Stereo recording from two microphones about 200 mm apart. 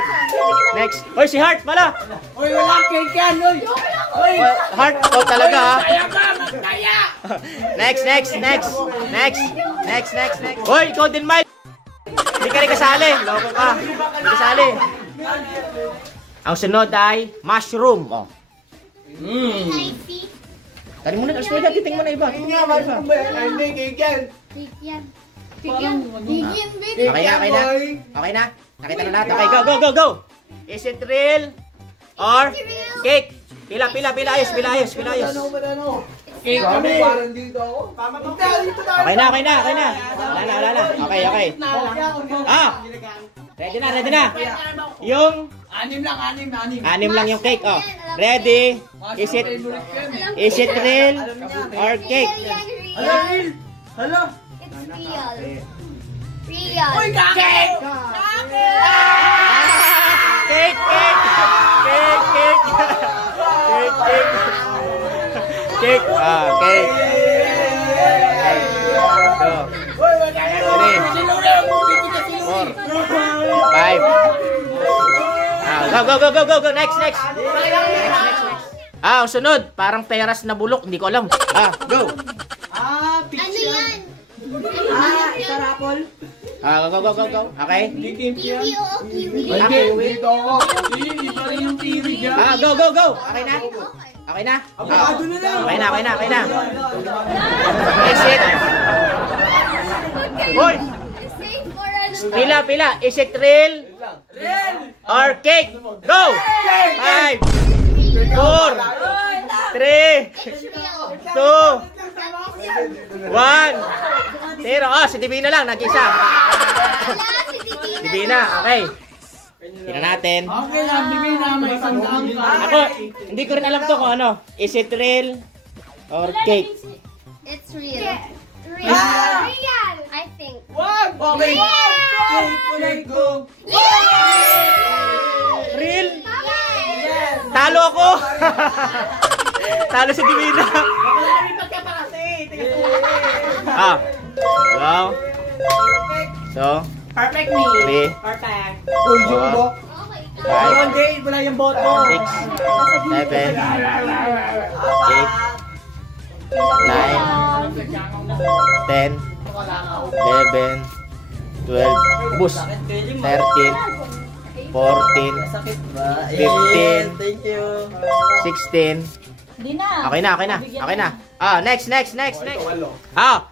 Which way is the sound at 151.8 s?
Centre (ahead or behind).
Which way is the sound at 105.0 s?
5° right (ahead or behind).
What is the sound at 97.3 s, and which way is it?
Chatter, centre (ahead or behind).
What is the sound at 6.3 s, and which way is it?
Music, centre (ahead or behind).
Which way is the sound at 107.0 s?
Centre (ahead or behind).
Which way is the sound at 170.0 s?
5° right (ahead or behind).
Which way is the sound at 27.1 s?
60° right (ahead or behind).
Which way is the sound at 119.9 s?
40° right (ahead or behind).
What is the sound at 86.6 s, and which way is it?
Speech, 50° right (ahead or behind).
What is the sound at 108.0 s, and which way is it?
Vehicle, 15° right (ahead or behind).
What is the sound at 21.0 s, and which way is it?
Speech, 50° right (ahead or behind).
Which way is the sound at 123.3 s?
35° right (ahead or behind).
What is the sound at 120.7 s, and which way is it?
A man's voice, 20° right (ahead or behind).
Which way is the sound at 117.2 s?
15° right (ahead or behind).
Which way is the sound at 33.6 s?
Centre (ahead or behind).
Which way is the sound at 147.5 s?
Centre (ahead or behind).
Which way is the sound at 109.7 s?
5° right (ahead or behind).